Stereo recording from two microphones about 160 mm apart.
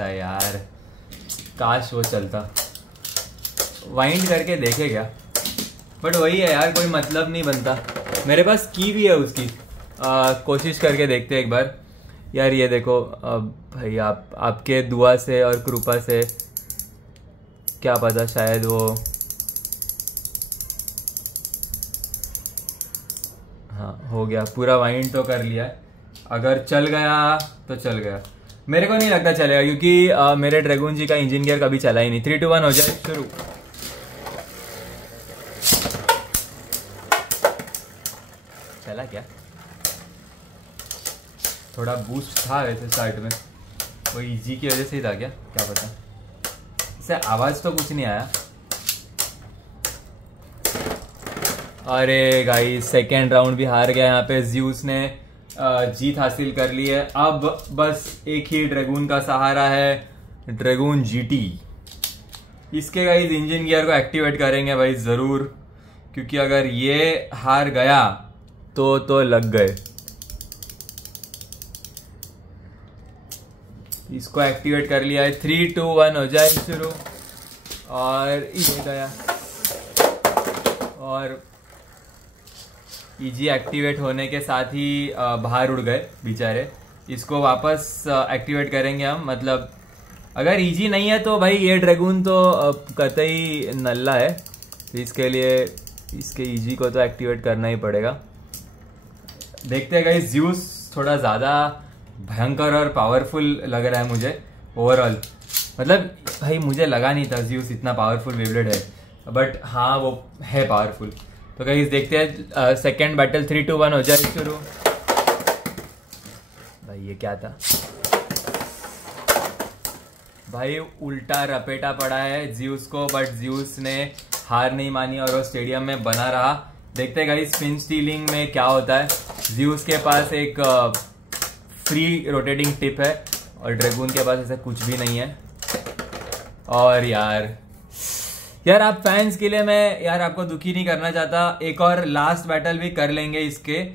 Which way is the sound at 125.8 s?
Centre (ahead or behind).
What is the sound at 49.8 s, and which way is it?
Typewriter, 10° right (ahead or behind).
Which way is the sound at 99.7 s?
15° right (ahead or behind).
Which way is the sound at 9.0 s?
15° right (ahead or behind).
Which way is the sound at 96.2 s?
15° right (ahead or behind).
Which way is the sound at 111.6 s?
5° left (ahead or behind).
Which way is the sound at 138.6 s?
20° right (ahead or behind).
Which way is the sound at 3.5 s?
15° right (ahead or behind).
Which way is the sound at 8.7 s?
30° right (ahead or behind).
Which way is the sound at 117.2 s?
15° right (ahead or behind).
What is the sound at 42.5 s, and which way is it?
Speech, 10° left (ahead or behind).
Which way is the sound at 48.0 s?
15° right (ahead or behind).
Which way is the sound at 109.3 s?
20° left (ahead or behind).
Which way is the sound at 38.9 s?
10° right (ahead or behind).